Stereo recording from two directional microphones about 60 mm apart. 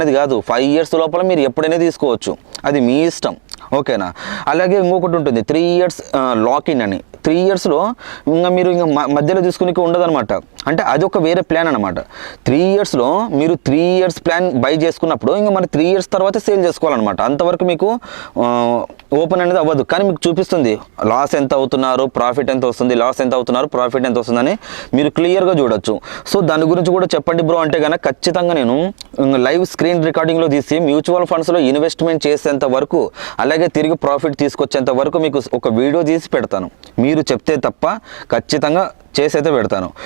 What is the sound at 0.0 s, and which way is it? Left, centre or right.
Speech, right.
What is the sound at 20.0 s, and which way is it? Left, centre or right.
A man's voice, right.